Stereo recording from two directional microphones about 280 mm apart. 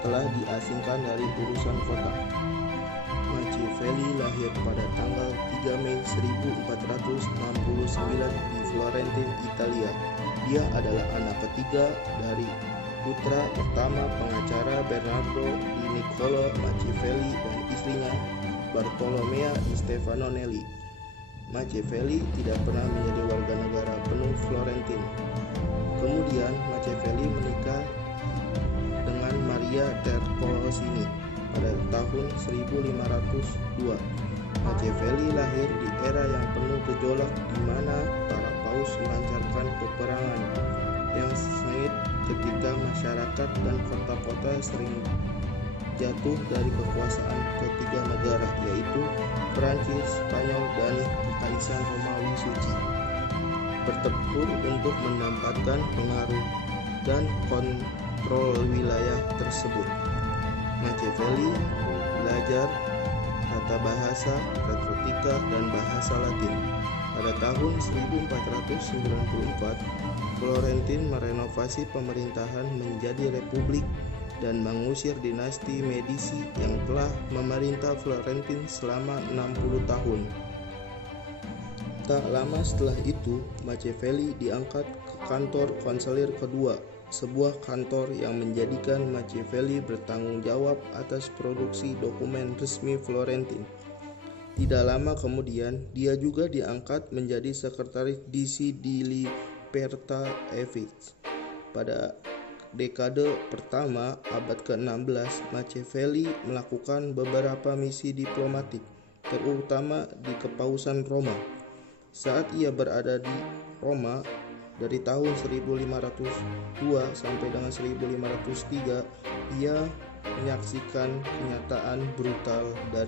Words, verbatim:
telah diasingkan dari urusan kota. Machiavelli lahir pada tanggal tiga Mei seribu empat ratus enam puluh sembilan di Florence, Italia. Dia adalah anak ketiga dari putra pertama pengacara Bernardo di Niccolo Machiavelli dan istrinya Bartolomea di Stefanonelli. Machiavelli tidak pernah menjadi warga negara penuh Florentin. Kemudian Machiavelli menikah dengan Maria Terpolosini pada tahun seribu lima ratus dua. Machiavelli lahir di era yang penuh gejolak di mana para paus melancarkan peperangan yang sengit ketika masyarakat dan kota-kota sering jatuh dari kekuasaan ketiga negara, yaitu Prancis, Spanyol, dan Kekaisaran Romawi Suci, bertempur untuk mendapatkan pengaruh dan kontrol wilayah tersebut. Machiavelli belajar tata bahasa, retorika, dan bahasa Latin. Pada tahun seribu empat ratus sembilan puluh empat, Florentin merenovasi pemerintahan menjadi republik dan mengusir dinasti Medici yang telah memerintah Florentin selama enam puluh tahun. Tak lama setelah itu, Machiavelli diangkat ke kantor konselir kedua, sebuah kantor yang menjadikan Machiavelli bertanggung jawab atas produksi dokumen resmi Florentin. Tidak lama kemudian, dia juga diangkat menjadi sekretaris D C di Libertà Effects. Pada dekade pertama abad ke enam belas, Machiavelli melakukan beberapa misi diplomatik, terutama di Kepausan Roma. Saat ia berada di Roma dari tahun seribu lima ratus dua sampai dengan seribu lima ratus tiga, ia menyaksikan kenyataan brutal dari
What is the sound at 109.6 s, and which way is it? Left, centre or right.
Speech, left.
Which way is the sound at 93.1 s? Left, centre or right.
Left.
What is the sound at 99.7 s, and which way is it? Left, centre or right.
A man's voice, left.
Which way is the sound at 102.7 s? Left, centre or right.
Left.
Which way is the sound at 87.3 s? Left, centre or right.
Left.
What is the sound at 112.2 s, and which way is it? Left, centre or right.
Speech, left.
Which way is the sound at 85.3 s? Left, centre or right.
Left.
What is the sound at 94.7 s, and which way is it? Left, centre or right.
A man's voice, left.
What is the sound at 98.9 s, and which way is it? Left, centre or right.
Music, left.